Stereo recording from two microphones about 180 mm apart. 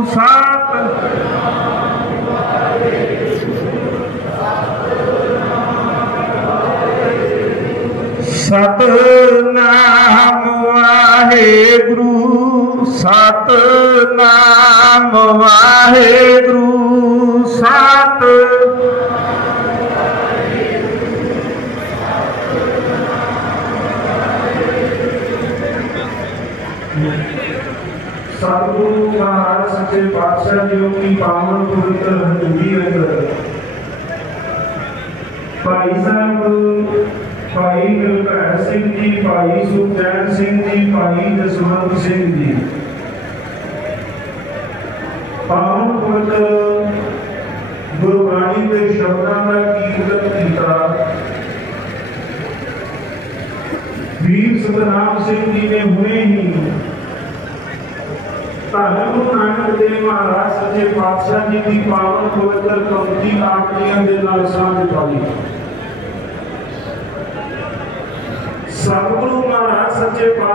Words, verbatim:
सात सतनाम वाहेगुरु सतनाम वाहेगुरु सत सतगुरु महाराज सच्चे पातशाह जी की पावन पवित्र हजूरी अंदर भाई साहब भाई गुरभैन सिंह जी भाई सुखचैन सिंह जी भाई जसवंत सिंह जी पावन पवित्र गुरबाणी के शब्दों का कीर्तन किया। वीर सतनाम सिंह जी ने हुए ही गुरु नानक देव महाराज सच्चे पातशाह जी की पावन पवित्र पंक्ति आखियां दे नाल सांझ पाई। सतगुरु महाराज सच्चे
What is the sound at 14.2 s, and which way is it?
Mantra, 30° right (ahead or behind).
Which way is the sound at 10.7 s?
35° right (ahead or behind).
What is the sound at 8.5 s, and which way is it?
Brass instrument, 45° right (ahead or behind).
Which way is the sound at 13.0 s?
30° right (ahead or behind).